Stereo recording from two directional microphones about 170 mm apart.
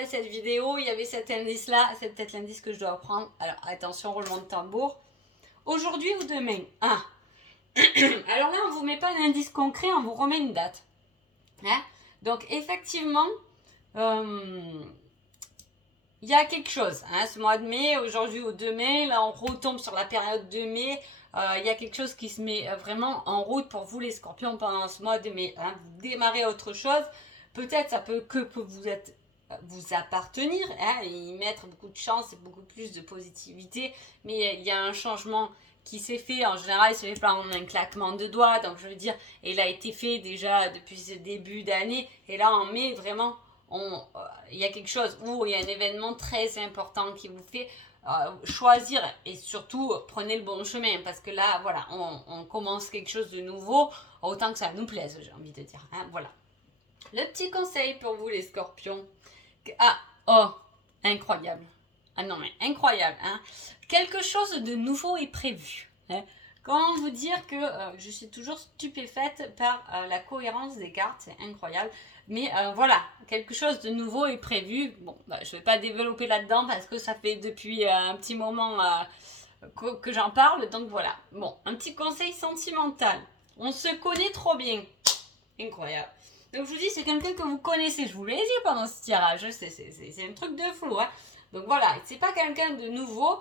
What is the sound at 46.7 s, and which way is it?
Speech, 35° right (ahead or behind).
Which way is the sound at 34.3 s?
35° right (ahead or behind).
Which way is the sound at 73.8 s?
35° right (ahead or behind).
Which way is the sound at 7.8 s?
45° right (ahead or behind).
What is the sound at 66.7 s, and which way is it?
A woman's voice, 30° right (ahead or behind).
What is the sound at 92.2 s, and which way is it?
Speech, 30° right (ahead or behind).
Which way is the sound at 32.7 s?
30° right (ahead or behind).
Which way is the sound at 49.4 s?
30° right (ahead or behind).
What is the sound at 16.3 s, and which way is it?
A woman's voice, 30° right (ahead or behind).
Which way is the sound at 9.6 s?
10° right (ahead or behind).